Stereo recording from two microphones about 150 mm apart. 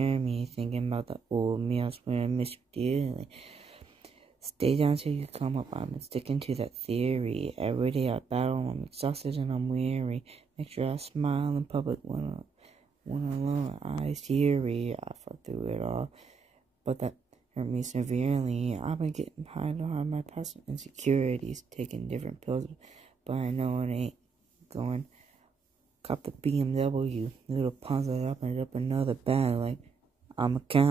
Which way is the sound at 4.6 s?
40° right (ahead or behind).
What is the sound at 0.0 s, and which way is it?
Speech, 40° right (ahead or behind).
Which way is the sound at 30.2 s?
30° right (ahead or behind).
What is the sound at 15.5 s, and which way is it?
Speech, 45° right (ahead or behind).